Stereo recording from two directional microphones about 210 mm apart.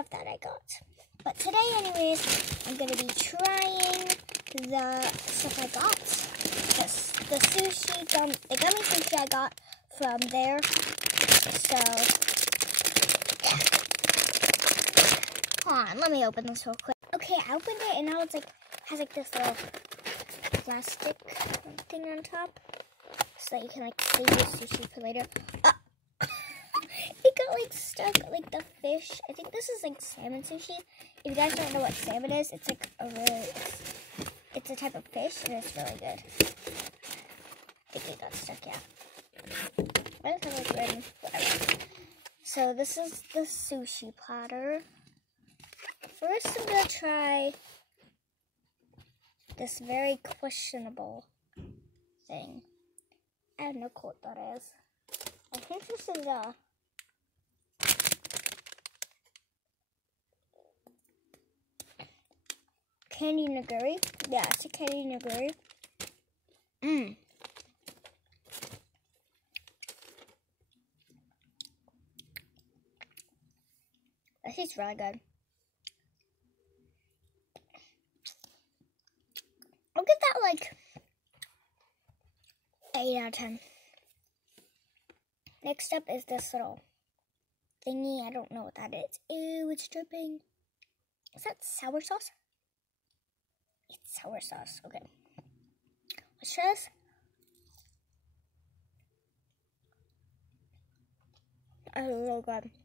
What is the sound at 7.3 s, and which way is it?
A child's voice, 10° right (ahead or behind).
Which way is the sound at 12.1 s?
10° right (ahead or behind).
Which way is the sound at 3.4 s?
50° right (ahead or behind).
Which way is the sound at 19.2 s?
10° right (ahead or behind).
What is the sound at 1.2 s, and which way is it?
A child's voice, 15° right (ahead or behind).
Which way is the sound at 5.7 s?
20° right (ahead or behind).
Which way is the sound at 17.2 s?
50° right (ahead or behind).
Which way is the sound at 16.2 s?
15° right (ahead or behind).